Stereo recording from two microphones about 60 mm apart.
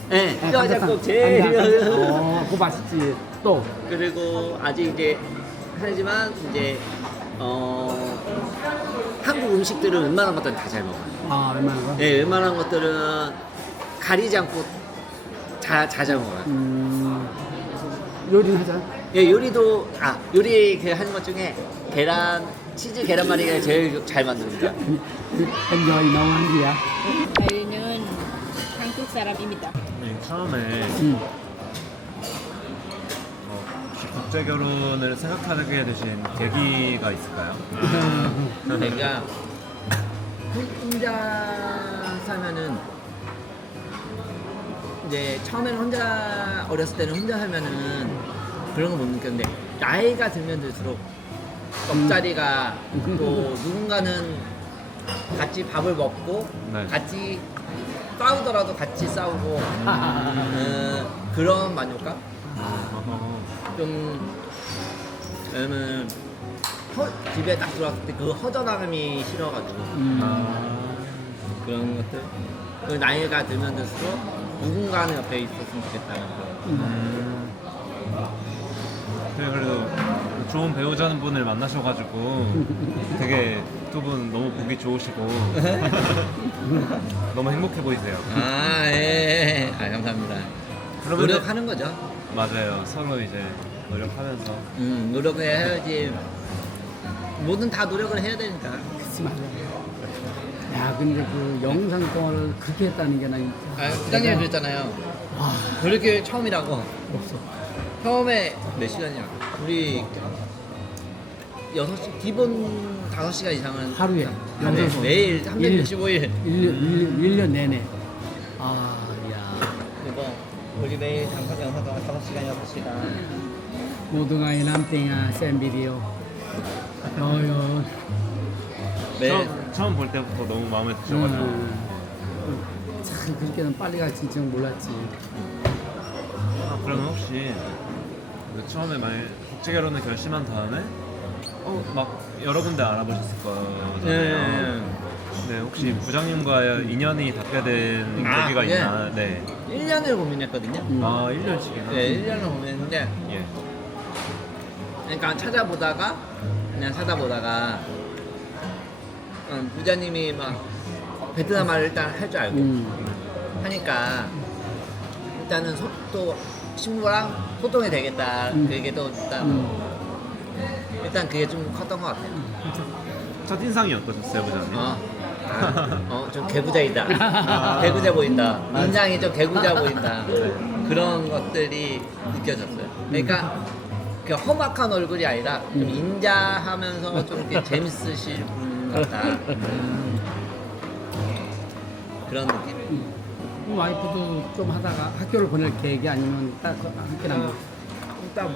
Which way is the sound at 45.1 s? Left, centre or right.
Left.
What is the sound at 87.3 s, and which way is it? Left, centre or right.
A man's voice, right.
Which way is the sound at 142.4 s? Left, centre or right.
Right.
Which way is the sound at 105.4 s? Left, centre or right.
Left.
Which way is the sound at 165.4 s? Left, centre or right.
Centre.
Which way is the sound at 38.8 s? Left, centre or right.
Centre.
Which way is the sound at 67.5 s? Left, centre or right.
Centre.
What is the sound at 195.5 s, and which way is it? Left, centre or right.
Speech, left.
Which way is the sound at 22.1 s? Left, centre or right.
Centre.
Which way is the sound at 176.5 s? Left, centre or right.
Centre.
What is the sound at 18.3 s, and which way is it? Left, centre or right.
Speech, right.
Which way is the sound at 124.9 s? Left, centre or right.
Left.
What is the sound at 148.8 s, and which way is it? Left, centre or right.
Speech, right.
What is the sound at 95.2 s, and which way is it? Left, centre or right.
Speech, centre.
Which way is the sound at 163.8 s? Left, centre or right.
Centre.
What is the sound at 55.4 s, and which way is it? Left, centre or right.
Speech, centre.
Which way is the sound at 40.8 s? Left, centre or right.
Left.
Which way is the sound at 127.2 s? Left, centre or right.
Left.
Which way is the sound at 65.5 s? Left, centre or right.
Left.